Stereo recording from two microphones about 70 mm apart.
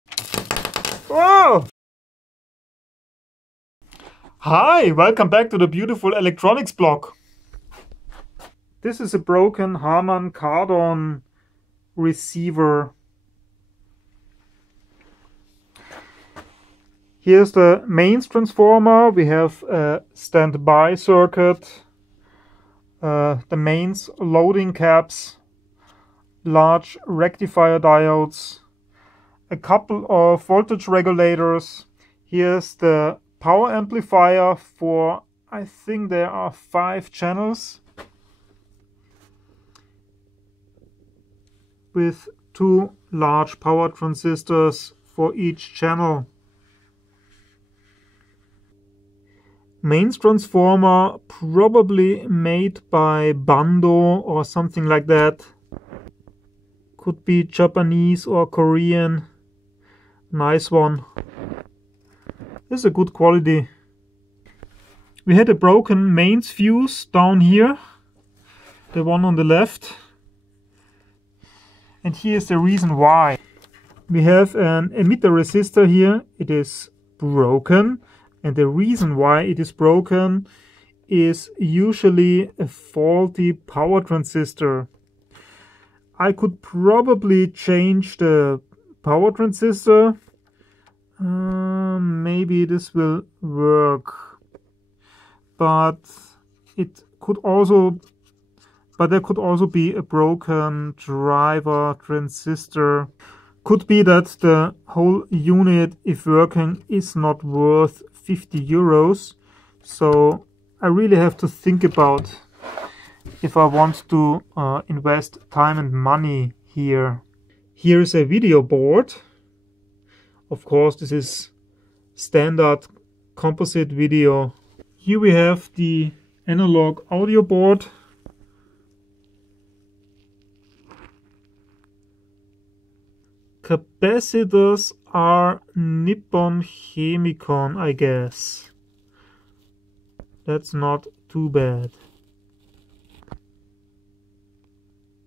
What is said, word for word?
Oh! Hi, welcome back to the beautiful electronics blog. This is a broken Harman Kardon receiver. Here's the mains transformer. We have a standby circuit, uh, the mains loading caps, large rectifier diodes, a couple of voltage regulators. Here's the power amplifier for, I think there are five channels with two large power transistors for each channel. Mains transformer, probably made by Bando or something like that. Could be Japanese or Korean. Nice one. This is a good quality. We had a broken mains fuse down here, the one on the left. And here's the reason why. We have an emitter resistor here. It is broken. And the reason why it is broken is usually a faulty power transistor. I could probably change the power transistor. Uh, maybe this will work. But it could also, but there could also be a broken driver transistor. Could be that the whole unit, if working, is not worth fifty euros. So I really have to think about if I want to uh, invest time and money here. Here is a video board. Of course, this is standard composite video. Here we have the analog audio board. Capacitors are Nippon Chemicon, I guess. That's not too bad.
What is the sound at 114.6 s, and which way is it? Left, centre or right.
Speech, right.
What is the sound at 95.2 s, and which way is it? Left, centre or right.
Speech, centre.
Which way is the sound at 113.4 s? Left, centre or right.
Centre.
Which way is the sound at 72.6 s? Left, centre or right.
Centre.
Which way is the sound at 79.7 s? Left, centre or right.
Centre.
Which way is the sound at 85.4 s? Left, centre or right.
Right.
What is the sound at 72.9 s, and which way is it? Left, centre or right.
Speech, centre.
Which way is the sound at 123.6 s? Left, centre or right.
Left.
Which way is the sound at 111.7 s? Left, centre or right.
Centre.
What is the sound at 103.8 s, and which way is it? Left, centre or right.
Speech, centre.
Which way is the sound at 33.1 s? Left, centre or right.
Centre.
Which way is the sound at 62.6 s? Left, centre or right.
Left.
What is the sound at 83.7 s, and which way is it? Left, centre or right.
Speech, right.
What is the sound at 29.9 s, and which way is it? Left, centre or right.
Speech, centre.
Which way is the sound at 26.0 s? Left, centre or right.
Centre.